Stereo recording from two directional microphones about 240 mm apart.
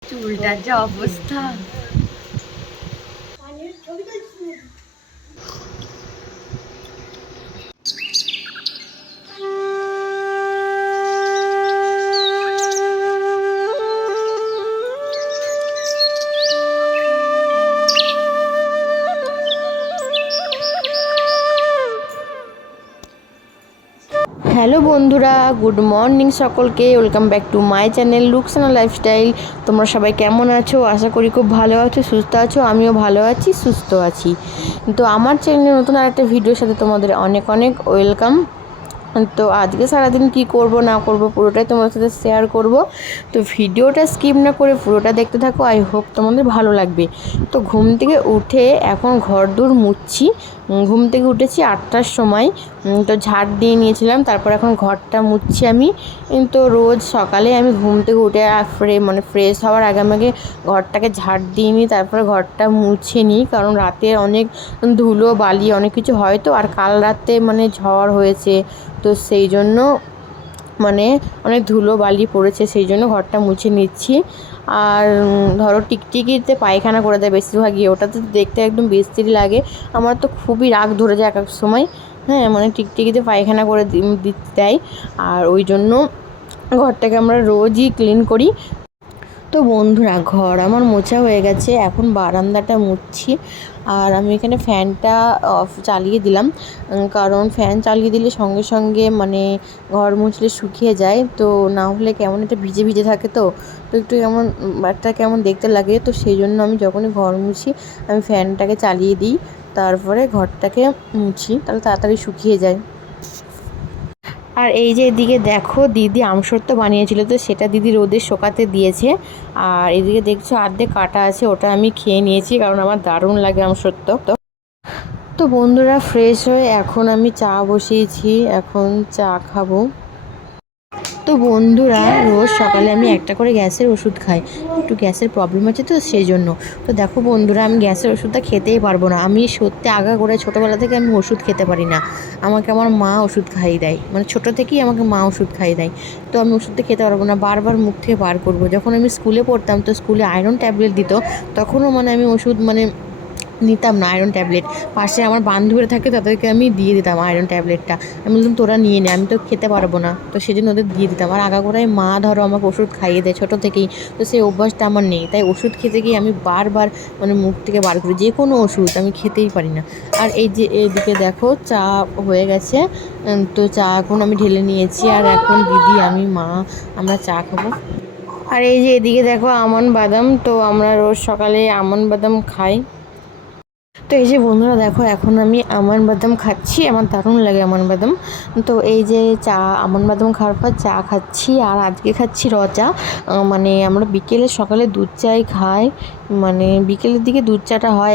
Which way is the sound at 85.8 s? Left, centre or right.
Centre.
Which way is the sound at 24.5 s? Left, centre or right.
Left.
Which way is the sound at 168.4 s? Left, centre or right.
Centre.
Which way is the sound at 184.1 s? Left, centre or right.
Left.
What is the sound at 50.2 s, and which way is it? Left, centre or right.
A woman's voice, left.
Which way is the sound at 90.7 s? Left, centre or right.
Centre.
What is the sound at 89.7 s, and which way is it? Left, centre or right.
Speech, centre.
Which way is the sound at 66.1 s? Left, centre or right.
Left.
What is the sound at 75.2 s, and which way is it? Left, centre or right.
A woman's voice, centre.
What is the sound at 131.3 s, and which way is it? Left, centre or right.
Speech, left.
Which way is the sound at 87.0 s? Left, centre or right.
Left.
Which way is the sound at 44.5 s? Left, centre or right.
Left.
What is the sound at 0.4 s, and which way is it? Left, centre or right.
Speech, centre.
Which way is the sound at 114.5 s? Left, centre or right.
Left.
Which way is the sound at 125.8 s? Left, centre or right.
Left.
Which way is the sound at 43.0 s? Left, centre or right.
Left.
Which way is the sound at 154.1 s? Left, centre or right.
Left.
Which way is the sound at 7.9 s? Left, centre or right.
Centre.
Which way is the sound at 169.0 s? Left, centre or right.
Left.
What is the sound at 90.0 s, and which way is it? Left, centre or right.
Speech, left.